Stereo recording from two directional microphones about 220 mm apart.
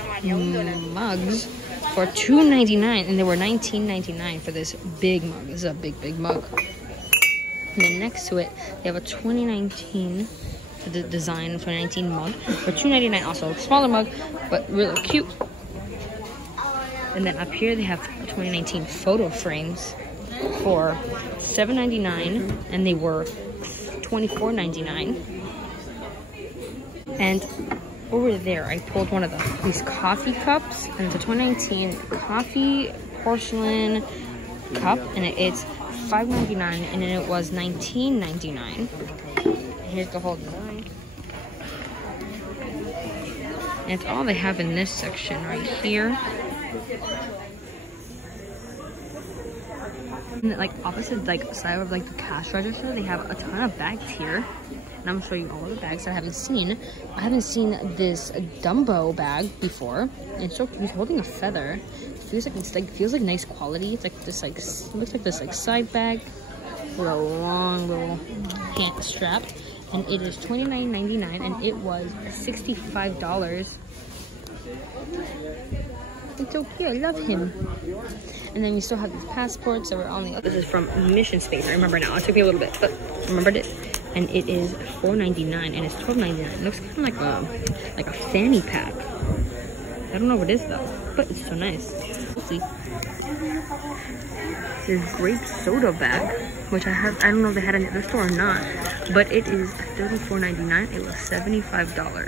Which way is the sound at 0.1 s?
40° left (ahead or behind).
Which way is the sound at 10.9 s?
Centre (ahead or behind).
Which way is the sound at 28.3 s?
5° left (ahead or behind).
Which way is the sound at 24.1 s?
10° right (ahead or behind).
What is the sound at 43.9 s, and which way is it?
Speech, centre (ahead or behind).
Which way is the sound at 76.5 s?
15° right (ahead or behind).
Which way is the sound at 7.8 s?
Centre (ahead or behind).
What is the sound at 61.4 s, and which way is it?
Speech, 15° right (ahead or behind).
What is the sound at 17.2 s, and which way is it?
Speech, 5° right (ahead or behind).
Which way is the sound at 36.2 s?
10° right (ahead or behind).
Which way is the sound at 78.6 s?
15° right (ahead or behind).